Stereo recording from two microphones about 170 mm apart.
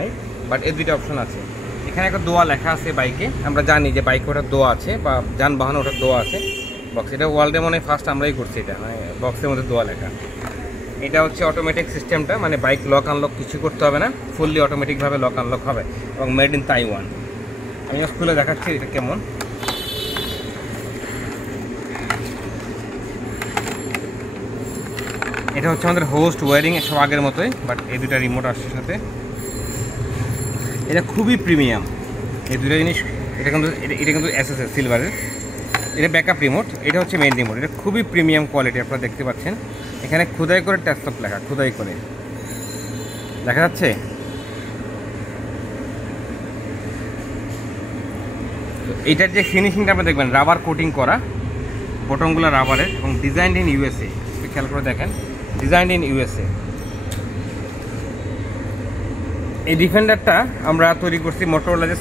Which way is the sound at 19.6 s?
Centre (ahead or behind).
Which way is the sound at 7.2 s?
25° left (ahead or behind).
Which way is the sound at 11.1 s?
5° left (ahead or behind).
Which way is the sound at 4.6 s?
25° left (ahead or behind).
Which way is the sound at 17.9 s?
20° left (ahead or behind).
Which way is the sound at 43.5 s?
10° left (ahead or behind).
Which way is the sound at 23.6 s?
Centre (ahead or behind).